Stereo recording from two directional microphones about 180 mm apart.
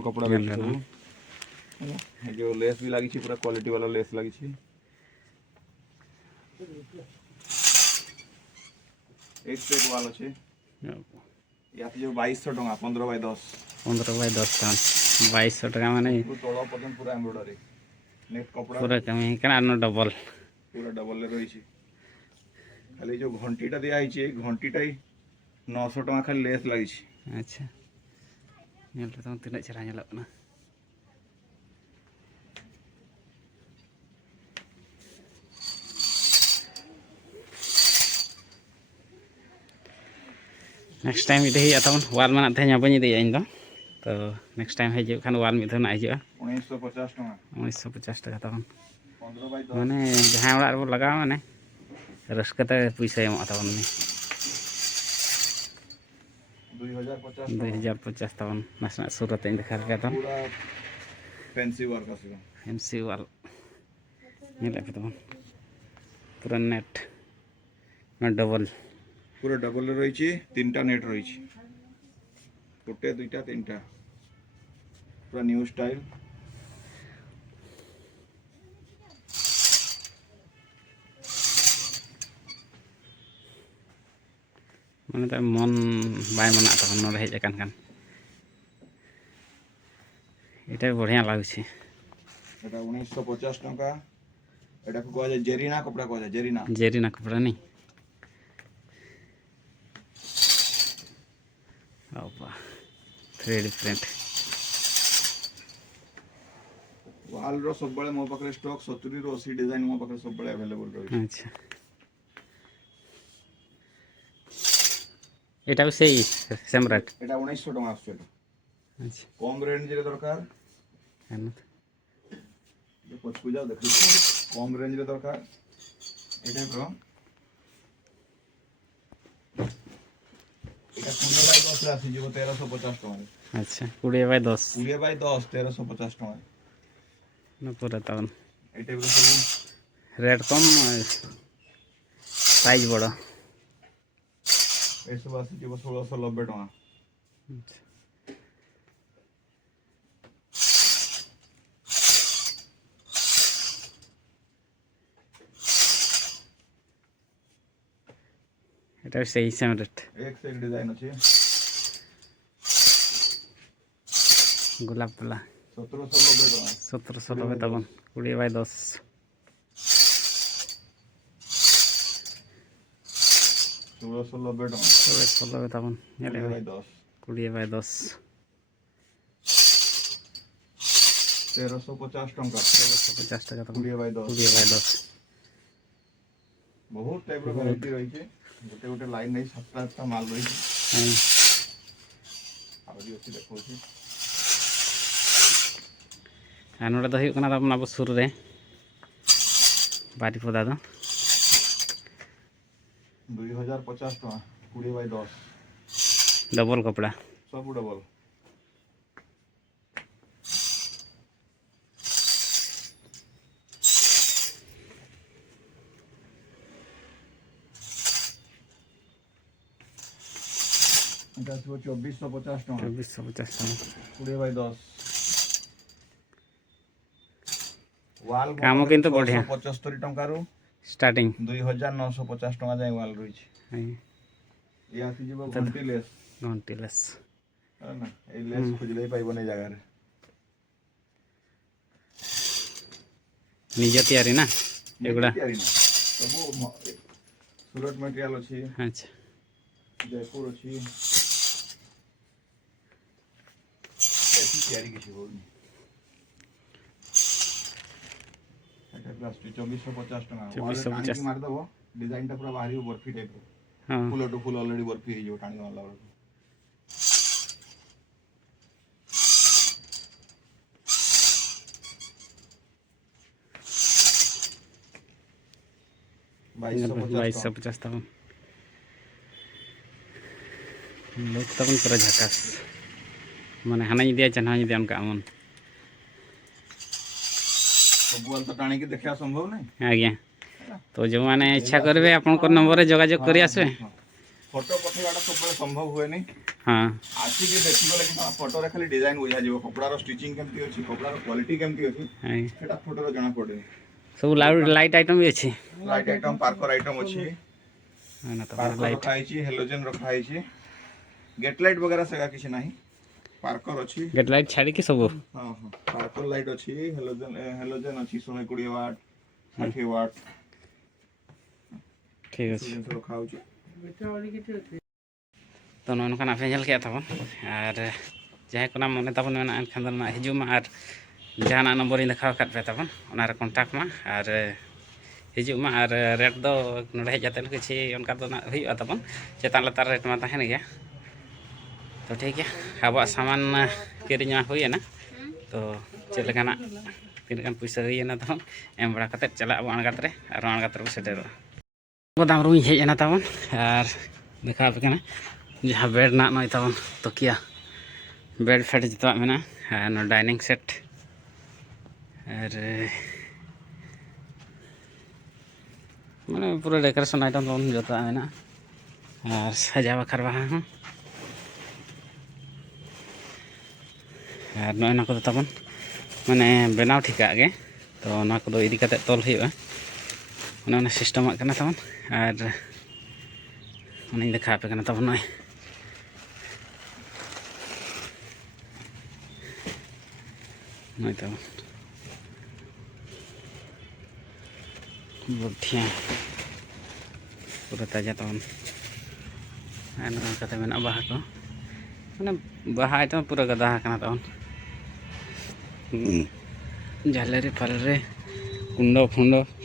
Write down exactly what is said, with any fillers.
कपड़ा लगी सब जो लेस भी लगी छी पूरा क्वालिटी वाला लेस लगी छी एक से एक वाला छे या जो बाईस सौ टका पंद्रह बाय दस पंद्रह बाय दस का बाईस सौ टका माने तोला पर्यंत पूरा एम्ब्रॉयडरी नेट कपड़ा पूरा कमी केना न डबल पूरा डबल ले रही छी खाली जो घंटीटा दिया आई छी घंटीटा ही नौ सौ टका खाली लेस लगी छी अच्छा नेल तो तीन चरा नेल ना नेक्स्ट टाइम इधे ही आता वाल में थे बी इदे इन तो नेक्स्ट टाइम हजू खान वाल में हजू उन्नीस सौ पचास टका उन्नीस सौ पचास टका तब माने जहाँ ओड़ा रे लगा माने रस्कते पैसा एम तब दुई हजार पचास तब नासना सूरत देखा तब फैंसी वर्क फैंसी वाल तब पूरा नेट डबल पूरा डबल रही तीन टा नेट रही गोटे दुईटा तीन टा पूरा न्यू स्टाइल माने तो मन बाय मना तक न हेज अकान कान एटा बढ़िया लागुछि एटा उन्नीस सौ पचास टका एटा को कहै जेरिना कपड़ा कहै जेरिना जेरिना कपड़ा नहीं थ्री डिफरेंट वाल रो सब बळे मो पाखरे स्टॉक सत्तर रो अस्सी डिजाइन मो पाखरे सब बळे अवेलेबल रही अच्छा एटा भी सही सेम रेट एटा उन्नीस सौ टका आछे अच्छा कम रेंज रे दरकार है न ये पछकु जाओ देखि कम रेंज रे दरकार एटा को तेरह सौ पचास टका अच्छा कोड़े बाय दस कोड़े बाय दस तेरह सौ पचास टका न पूरा तवन एटे सब रेट कम साइज बड़ा ए सब आसी जीव सोलह सौ नब्बे टका এটা সেই সেম রেট এক से एक डिजाइन আছে গোলাপ পালা सत्रह सौ नब्बे টাকা सत्रह सौ नब्बे তখন बीस बाय दस सोलह सौ नब्बे টাকা सोलह सौ नब्बे তখন बीस बाय दस बीस बाय दस तेरह सौ पचास টাকা तेरह सौ पचास টাকা তখন बीस बाय दस बीस बाय दस बहुत टाइप रो वैरायटी रही है गोटे गोटे लाइन नहीं सात आठ माल रही है देखो नोड़े तो होना अब सुर रे बारीपदा दो दुई हजार पचास टका बीस बाय दस डबल कपड़ा सब डबल এটা আসবে চব্বিশশো পঞ্চাশ টাকা। চব্বিশশো পঞ্চাশ টাকা কুড়ি বাই দশ। ওয়াল কাম কিন্তু বঢ়িয়া পঁচাত্তর টাকার স্টার্টিং দুই হাজার নশো পঞ্চাশ টাকা যাই ওয়াল রয়েছে। এই আসি যাব ঘন্টি লেস। ঘন্টি লেস না এই লেস খুঁজলেই পাইব না জায়গায়। নিজে তৈরি না এগুলা? ସବୁ ସୁରଟ ମେଟେରିଆଲ ଅଛି। ଆଚ୍ଛା ଜୟପୁର ଅଛି। ଏଠି ତିଆରି କିଛି ହଉନି। এটা প্লাস্টিক চব্বিশশো পঞ্চাশ টাকা। চব্বিশশো পঞ্চাশ মার দেব ডিজাইনটা পুরো বাহারিও বরফি টাইপ। হ্যাঁ ফুল টু ফুল অলরেডি বরফি হই যাও টানি মারলা বেলକୁ। বাইশশো পঞ্চাশ টাকা। লোক তখন পুরো ঝাকাস মানে হানাই দিয়া চানা যদি আমকা আমন ସବୁଆଲ ତ ଟାଣିକି ଦେଖିବା ସମ୍ଭବ ନାହିଁ। ଆଜ୍ଞା ତ ଯେଉଁମାନେ ଇଚ୍ଛା କରିବେ ଆପଣଙ୍କ ନମ୍ବରରେ ଯୋଗାଯୋଗ କରି ଆସିବେ। ଫଟୋ ପଠେଇବାଟା ସବୁବେଳେ ସମ୍ଭବ ହୁଏନି। ହଁ ଆସିକି ଦେଖିଗଲେ କି ଫଟୋରେ ଖାଲି ଡିଜାଇନ ବୁଝାଯିବ, କପଡ଼ାର ଷ୍ଟିଚିଂ କେମିତି ଅଛି, କପଡ଼ାର କ୍ୱାଲିଟି କେମିତି ଅଛି ସେଟା ଫଟୋରେ ଜଣା ପଡ଼େ। ସବୁ ଲାଇଟ୍ ଆଇଟମ୍ ବି ଅଛି। ଲାଇଟ୍ ଆଇଟମ୍ ପାର୍କର ଆଇଟମ୍ ଅଛି। ପାର୍କର ରଖା ହେଇଛି, ହେଲୋଜେନ୍ ରଖା ହେଇଛି। ଗେଟ୍ ଲାଇଟ୍ ବଗେରା ସେଗା କିଛି ନାହିଁ। ପାର୍କର ଅଛି। ଗେଟ୍ ଲାଇଟ୍ ଛାଡ଼ିକି ସବୁ। ହଁ ହଁ ପାର୍କର ଲାଇଟ୍ ଅଛି, ହେଲୋଜେନ୍ ହେଲୋଜେନ୍ ଅଛି ଶହେ କୋଡ଼ିଏ ୱାଟ୍ ଷାଠିଏ ୱାଟ୍। ଠିକ୍ ଅଛି ରଖା ହେଉଛି। तो नौका फेजल के तबन और जहाँ को मन तबन एनखान हजूमा और जहाँ नम्बर देखा पे तबन कन्टाक्ट मा और हजूमा और रेट दो नोड़े हजते किसी उनका हुआ तबन चेतान लतार रेट मा तहन गया। तो ठीक है अब सामान किरिंग हुईना तो चलना तीन पैसा हुईना तबन एम बड़ा कते चला अणगाते और अणगाते सेटर दाम रूम हेजना तबन और देखा पे जहाँ बेड ना नई तबन तकिया बेड फेड जो मेना डाइनिंग सेट और माने पूरा डेकोरेशन आइटम तबन जो मेना और सजा बखर बहा हूँ और नई को तबन माने बनाव ठिका गे तो ना को इदी कते तोल हुआ उन्होंने सिस्टम करना तबन और उन्हें देखा पे करना तबन नई नई तबन बढ़िया पूरा ताजा तबन कते मेना बाहा को मैंने बाहा आइटम पूरा गदा करना तबन झालरे फालरे कुंडो फुंडो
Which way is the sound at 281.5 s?
10° left (ahead or behind).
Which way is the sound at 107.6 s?
30° left (ahead or behind).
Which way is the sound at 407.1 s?
25° left (ahead or behind).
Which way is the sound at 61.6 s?
70° left (ahead or behind).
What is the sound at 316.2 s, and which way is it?
Speech, 30° right (ahead or behind).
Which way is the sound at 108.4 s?
25° left (ahead or behind).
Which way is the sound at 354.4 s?
55° left (ahead or behind).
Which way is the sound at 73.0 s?
65° left (ahead or behind).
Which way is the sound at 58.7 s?
20° left (ahead or behind).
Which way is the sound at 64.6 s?
10° left (ahead or behind).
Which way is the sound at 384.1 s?
25° left (ahead or behind).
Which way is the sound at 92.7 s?
40° left (ahead or behind).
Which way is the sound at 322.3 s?
5° left (ahead or behind).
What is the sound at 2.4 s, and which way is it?
Speech, 30° right (ahead or behind).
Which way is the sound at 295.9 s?
Centre (ahead or behind).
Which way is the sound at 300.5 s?
25° right (ahead or behind).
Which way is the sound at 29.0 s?
Centre (ahead or behind).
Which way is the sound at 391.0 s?
25° left (ahead or behind).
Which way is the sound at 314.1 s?
30° left (ahead or behind).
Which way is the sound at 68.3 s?
15° left (ahead or behind).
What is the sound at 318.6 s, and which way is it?
A man's voice, centre (ahead or behind).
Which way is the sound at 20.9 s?
65° left (ahead or behind).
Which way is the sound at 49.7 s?
15° left (ahead or behind).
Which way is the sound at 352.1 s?
20° left (ahead or behind).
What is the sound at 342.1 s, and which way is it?
Speech, 5° left (ahead or behind).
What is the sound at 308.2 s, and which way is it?
Speech, 5° left (ahead or behind).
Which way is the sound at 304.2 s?
Centre (ahead or behind).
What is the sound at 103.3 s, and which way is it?
Speech, 5° left (ahead or behind).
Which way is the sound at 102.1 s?
5° left (ahead or behind).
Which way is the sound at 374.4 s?
25° left (ahead or behind).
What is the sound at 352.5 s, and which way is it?
Speech, 30° left (ahead or behind).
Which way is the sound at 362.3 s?
10° left (ahead or behind).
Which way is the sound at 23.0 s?
65° left (ahead or behind).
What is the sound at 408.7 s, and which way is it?
Speech, 40° left (ahead or behind).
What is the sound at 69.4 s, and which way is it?
A man's voice, 85° left.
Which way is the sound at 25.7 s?
40° left (ahead or behind).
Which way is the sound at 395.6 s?
40° left (ahead or behind).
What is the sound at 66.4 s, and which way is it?
Coin, 10° left (ahead or behind).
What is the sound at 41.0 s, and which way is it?
Speech, 5° left (ahead or behind).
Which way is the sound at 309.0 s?
10° right (ahead or behind).